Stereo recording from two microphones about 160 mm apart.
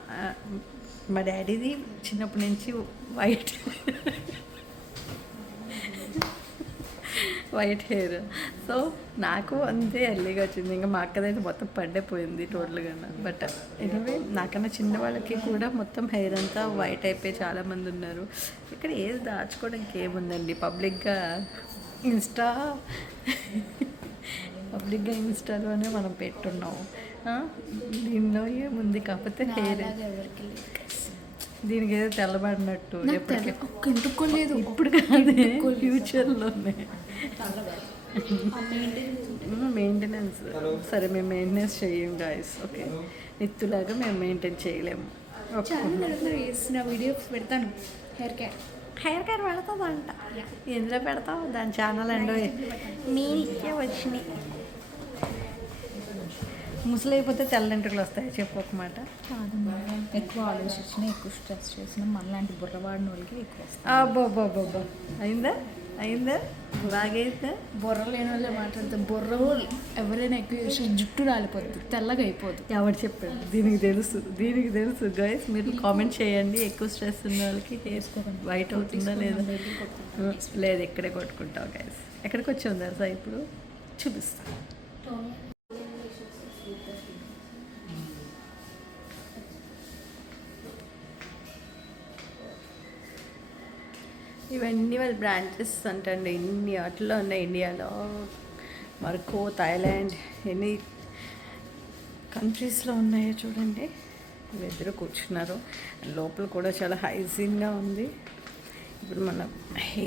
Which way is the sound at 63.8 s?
10° right (ahead or behind).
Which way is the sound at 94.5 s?
5° left (ahead or behind).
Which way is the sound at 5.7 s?
Centre (ahead or behind).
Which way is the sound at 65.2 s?
10° left (ahead or behind).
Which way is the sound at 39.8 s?
5° right (ahead or behind).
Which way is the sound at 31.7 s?
Centre (ahead or behind).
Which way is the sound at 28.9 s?
5° right (ahead or behind).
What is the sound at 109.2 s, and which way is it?
A woman's voice, 5° right (ahead or behind).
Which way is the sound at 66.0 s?
10° left (ahead or behind).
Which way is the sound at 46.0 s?
25° right (ahead or behind).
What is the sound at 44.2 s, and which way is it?
A woman's voice, 5° right (ahead or behind).